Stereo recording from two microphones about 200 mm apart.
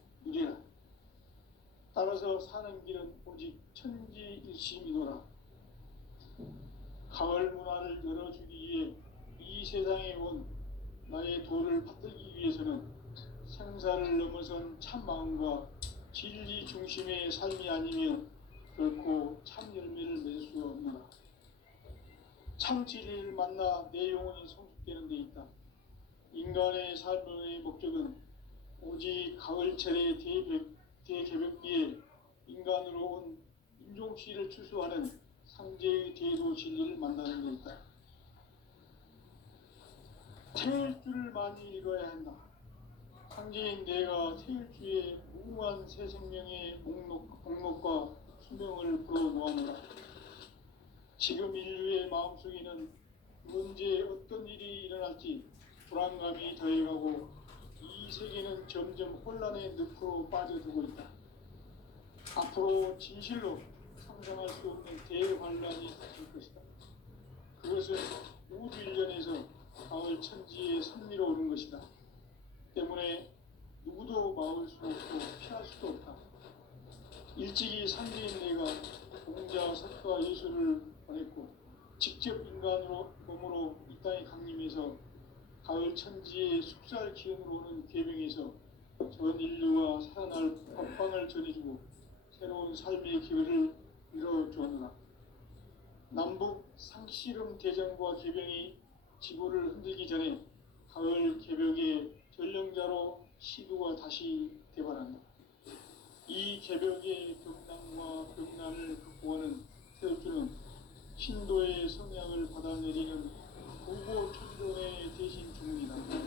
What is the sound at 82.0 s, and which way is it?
A woman's voice, 55° left (ahead or behind).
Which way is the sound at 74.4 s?
50° left (ahead or behind).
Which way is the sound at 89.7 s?
55° left (ahead or behind).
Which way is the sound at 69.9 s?
55° left (ahead or behind).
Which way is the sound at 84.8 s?
65° left (ahead or behind).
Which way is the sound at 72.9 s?
55° left (ahead or behind).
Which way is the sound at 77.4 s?
50° left (ahead or behind).